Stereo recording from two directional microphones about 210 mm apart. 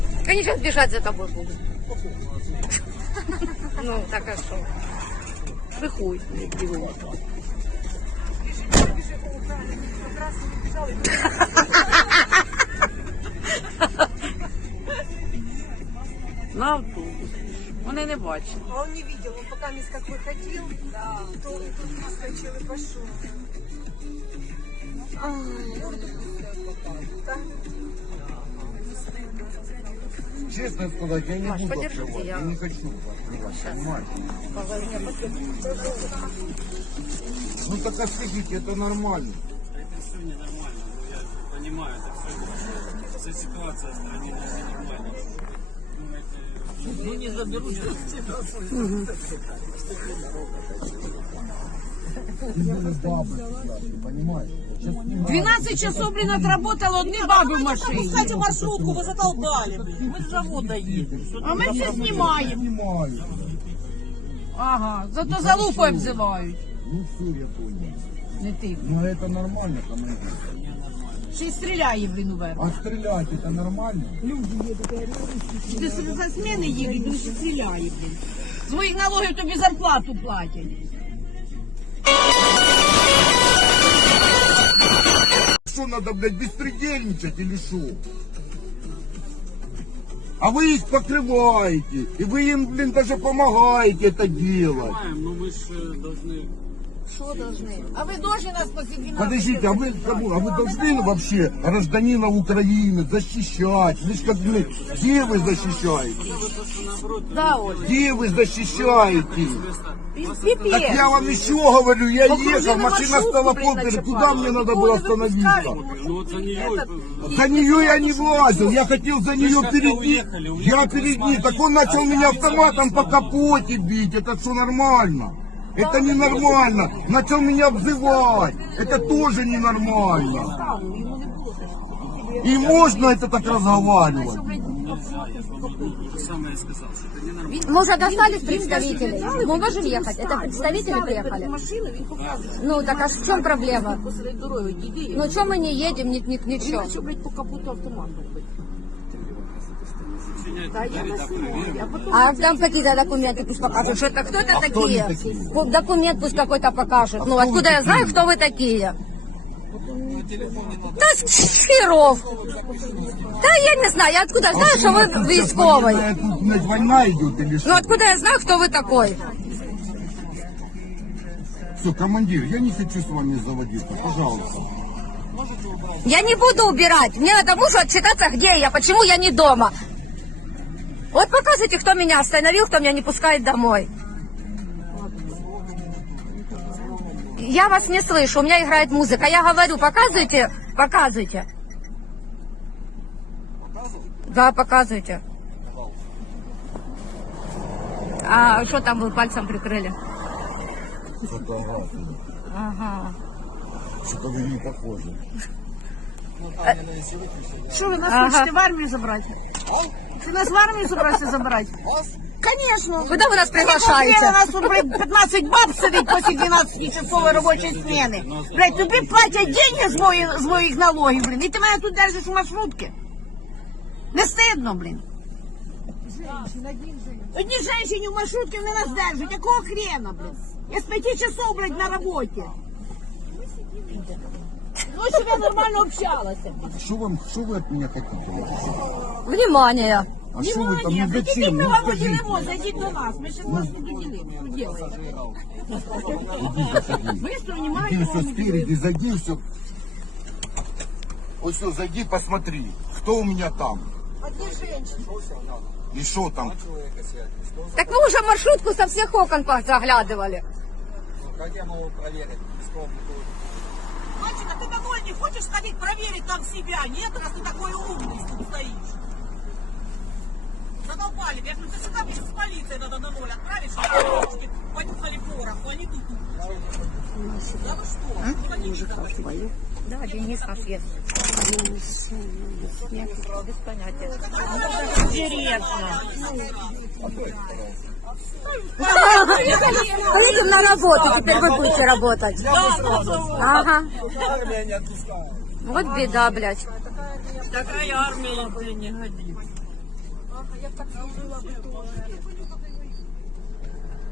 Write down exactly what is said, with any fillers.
Они сейчас бежать за тобой будут. Ну, так а что? Выходит. На автобус. Он и не бачит. А он не видел, он пока мисс как выходил, да, то тут наскочил и пошел. Честно сказать, я не Маш, буду открывать, я... я не хочу открывать, ну так офигеть, это нормально. Это все ненормально, я понимаю, это все, вся ситуация в стране ненормальная. Ну не заберут. двенадцать часов, блин, отработала, одни бабы в машине. Кстати, маршрутку вы задолбали, блин. Мы с завода едем. А мы все снимаем. Ага, зато залупой обзывают. Ну все, я понял. Не ты. Ну это нормально, командир. Ще й стріляє, блін, уверху. А стріляти це нормально? Люди їдуть, а за зміни їдуть, ну ще стріляє, блін. З моїх налогів тобі зарплату платять. Що треба, блядь, безпредельничать или що? А вы их покрываете, и вы им, блин, даже помогаете это делать. Ну мы же должны... Что должны? А вы должны нас после двенадцати... Подождите, а вы, а вы должны вообще гражданина Украины защищать? Вы же как, блин, где вы защищаете? Да, Оля. Где вы защищаете? Так я вам еще говорю, я ехал, машина стала полтора, куда мне надо было остановиться? За нее я не влазил, я хотел за нее перейти, я перед ней, так он начал меня автоматом по капоте бить, это все нормально. Это ненормально. Начал меня обзывать. Это тоже ненормально. И можно это так разговаривать? Мы уже достали представителей. Мы можем ехать. Это представители приехали. Ну так а в чем проблема? Ну что мы не едем, ни, ни, ничего. А там какие-то документы пусть покажут. Что это, кто это а такие? Кто такие? Документ пусть какой-то покажет. А ну откуда я знаю, кто вы такие? Да с херов. Да я не знаю, я откуда знаю, а что вы військовый. Война идет или что? Ну откуда я знаю, кто вы такой? Все, командир, я не хочу с вами заводиться, пожалуйста. Я не буду убирать. Мне надо мужу отчитаться, где я, почему я не дома. Вот показывайте, кто меня остановил, кто меня не пускает домой. Я вас не слышу, у меня играет музыка. Я говорю, показывайте, показывайте. Да, показывайте. А что там вы пальцем прикрыли? Фотографии. Ага. Что-то вы не похожи. Что, вы нас ага. хотите в армию забрать? Вы нас в армию собираетесь забрать? Конечно. Куда вы нас приглашаете? У нас тут, блядь, пятнадцать баб сидит после двенадцатичасовой рабочей смены. Блядь, тобі платять деньги з моїх, з моїх налогів, блін. І ти мене тут держиш у маршрутки. Не стидно, блін. Одні женщини в маршрутці не нас держать. Якого хрена, блін? Я з п'яти часов, блядь, на роботі. Ну, щоб я нормально общалася. Що вам, що ви від мене хотите? Внимание. А что вы там, ну зачем? Мы вам уделим, зайдите до нас, мы сейчас вас не доделим. Быстро, внимание. Все спереди, зайди, все. Ой, все, зайди, посмотри, кто у меня там. Одни женщины. И что там? Так мы уже маршрутку со всех окон заглядывали. Как я могу проверить? Мальчик, а ты домой не хочешь сходить проверить там себя? Нет, раз ты такой умный тут стоишь. Задолбали, я говорю, ты сюда с полицией надо на ноль отправить, чтобы понюхали порох, они тут. Да вы что? Мужика да, Денис нас ест. Нет, без понятия. Интересно. Поедем на работу, теперь вы будете работать. Ага. Вот беда, блядь. Такая армия, блин, не годится. Я так служила бы тоже.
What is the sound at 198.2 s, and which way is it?
Speech, 10° left (ahead or behind).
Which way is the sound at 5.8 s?
Centre (ahead or behind).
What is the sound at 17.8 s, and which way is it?
Speech, centre (ahead or behind).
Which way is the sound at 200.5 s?
30° right (ahead or behind).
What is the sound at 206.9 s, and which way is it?
A man's voice, 35° right (ahead or behind).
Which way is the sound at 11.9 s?
Centre (ahead or behind).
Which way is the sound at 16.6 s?
Centre (ahead or behind).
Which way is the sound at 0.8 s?
Centre (ahead or behind).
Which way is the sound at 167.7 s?
10° left (ahead or behind).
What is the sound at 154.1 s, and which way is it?
Speech, 25° left (ahead or behind).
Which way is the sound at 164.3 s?
10° right (ahead or behind).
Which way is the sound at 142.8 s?
10° right (ahead or behind).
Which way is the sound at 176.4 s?
15° left (ahead or behind).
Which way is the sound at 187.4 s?
Centre (ahead or behind).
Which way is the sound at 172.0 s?
50° right (ahead or behind).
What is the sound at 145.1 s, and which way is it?
Speech, 5° right (ahead or behind).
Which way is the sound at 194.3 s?
15° left (ahead or behind).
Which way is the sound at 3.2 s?
Centre (ahead or behind).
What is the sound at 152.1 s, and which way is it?
Speech, 20° right (ahead or behind).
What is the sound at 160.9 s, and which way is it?
Speech, centre (ahead or behind).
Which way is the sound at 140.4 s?
10° right (ahead or behind).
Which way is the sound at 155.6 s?
10° right (ahead or behind).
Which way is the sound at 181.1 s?
10° left (ahead or behind).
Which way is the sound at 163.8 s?
5° left (ahead or behind).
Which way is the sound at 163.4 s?
Centre (ahead or behind).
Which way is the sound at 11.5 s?
15° left (ahead or behind).